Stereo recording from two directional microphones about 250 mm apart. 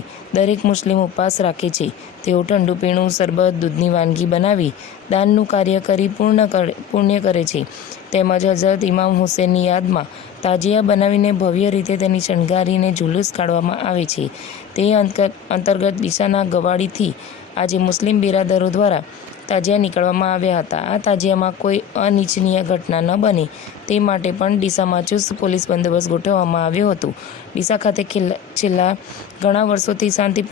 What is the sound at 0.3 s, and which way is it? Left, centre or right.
Speech, left.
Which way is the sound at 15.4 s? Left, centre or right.
Left.